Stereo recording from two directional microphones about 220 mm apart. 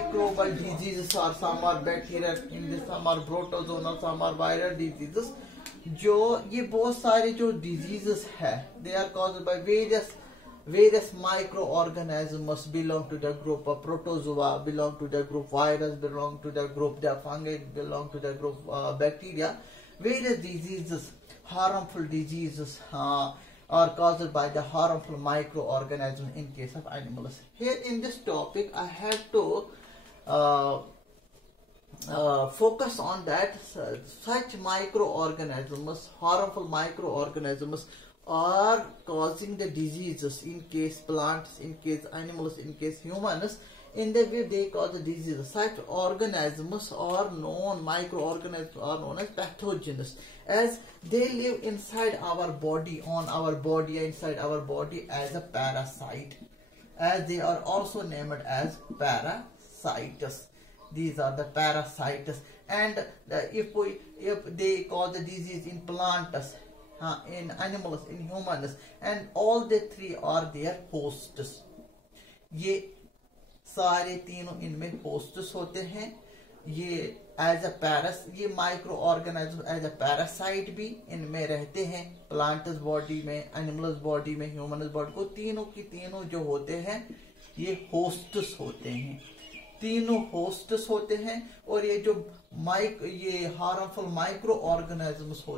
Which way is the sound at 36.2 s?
20° left (ahead or behind).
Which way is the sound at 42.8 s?
20° left (ahead or behind).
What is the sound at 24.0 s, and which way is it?
A man's voice, 10° left (ahead or behind).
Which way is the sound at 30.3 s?
10° left (ahead or behind).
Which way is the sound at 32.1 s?
20° left (ahead or behind).